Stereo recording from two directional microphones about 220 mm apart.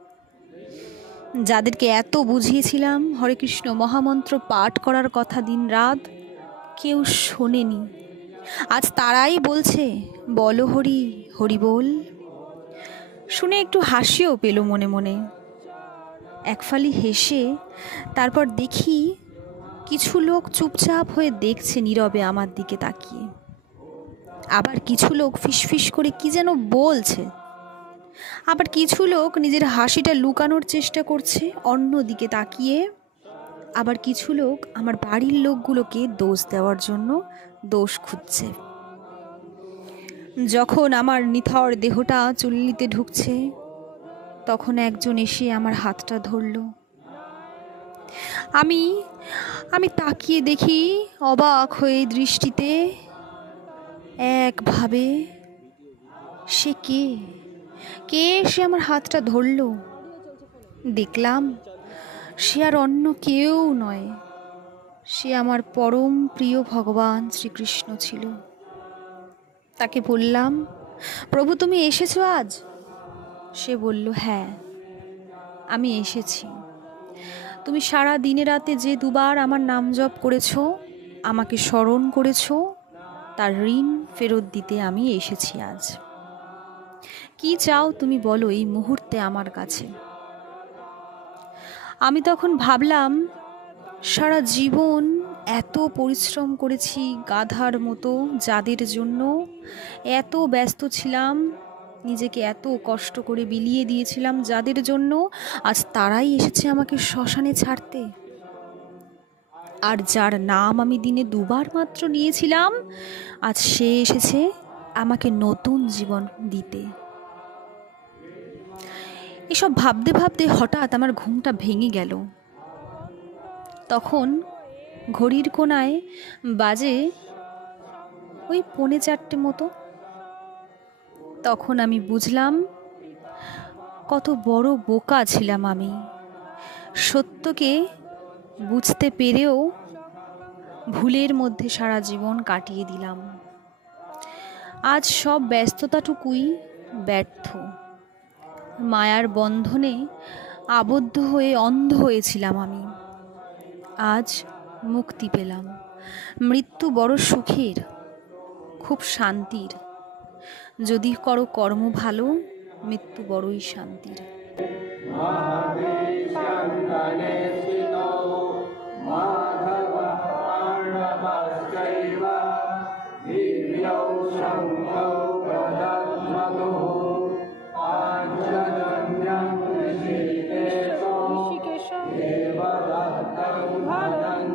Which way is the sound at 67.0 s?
40° right (ahead or behind).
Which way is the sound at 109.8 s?
40° right (ahead or behind).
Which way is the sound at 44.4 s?
40° right (ahead or behind).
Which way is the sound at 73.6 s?
35° right (ahead or behind).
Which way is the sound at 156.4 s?
40° right (ahead or behind).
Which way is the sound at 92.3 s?
40° right (ahead or behind).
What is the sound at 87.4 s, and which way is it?
Speech, 40° right (ahead or behind).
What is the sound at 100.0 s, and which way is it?
Speech, 45° right (ahead or behind).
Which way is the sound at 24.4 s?
45° right (ahead or behind).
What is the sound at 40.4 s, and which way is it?
Speech, 45° right (ahead or behind).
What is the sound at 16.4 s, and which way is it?
A woman's voice, 45° right (ahead or behind).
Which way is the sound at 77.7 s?
40° right (ahead or behind).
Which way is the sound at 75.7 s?
35° right (ahead or behind).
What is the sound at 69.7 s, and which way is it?
Speech, 45° right (ahead or behind).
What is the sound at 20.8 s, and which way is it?
A woman's voice, 40° right (ahead or behind).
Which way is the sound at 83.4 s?
45° right (ahead or behind).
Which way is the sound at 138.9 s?
45° right (ahead or behind).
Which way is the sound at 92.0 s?
40° right (ahead or behind).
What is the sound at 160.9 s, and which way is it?
Speech, 40° right (ahead or behind).